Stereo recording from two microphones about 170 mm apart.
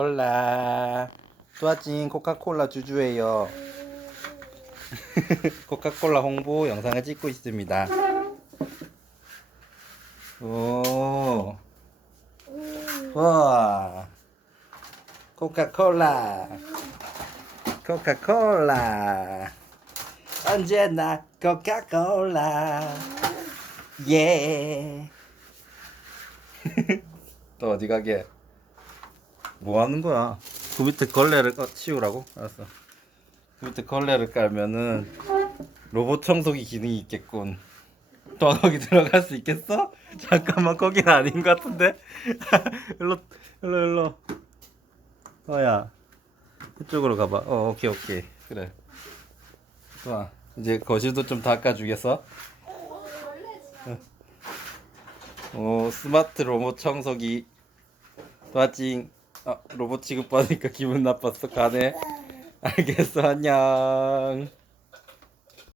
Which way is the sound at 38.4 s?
5° right (ahead or behind).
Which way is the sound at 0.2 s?
30° left (ahead or behind).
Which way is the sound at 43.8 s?
30° right (ahead or behind).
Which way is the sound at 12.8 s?
5° right (ahead or behind).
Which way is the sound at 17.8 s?
15° right (ahead or behind).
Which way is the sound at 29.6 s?
5° right (ahead or behind).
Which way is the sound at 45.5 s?
35° right (ahead or behind).